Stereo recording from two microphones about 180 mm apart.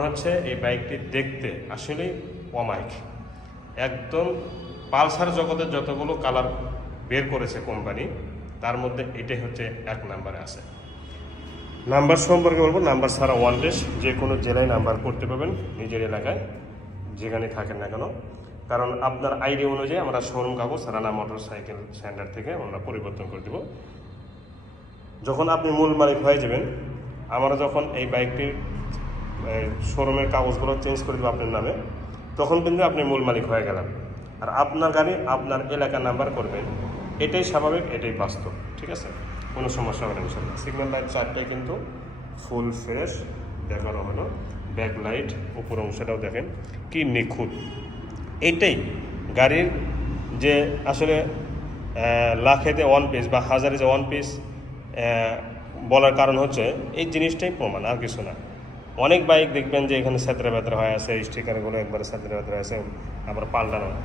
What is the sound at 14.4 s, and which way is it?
A man's voice, 20° right (ahead or behind).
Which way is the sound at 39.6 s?
5° right (ahead or behind).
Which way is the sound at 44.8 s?
5° right (ahead or behind).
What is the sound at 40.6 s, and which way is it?
A man's voice, 20° right (ahead or behind).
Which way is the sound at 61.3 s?
20° right (ahead or behind).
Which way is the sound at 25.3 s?
20° right (ahead or behind).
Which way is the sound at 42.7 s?
20° right (ahead or behind).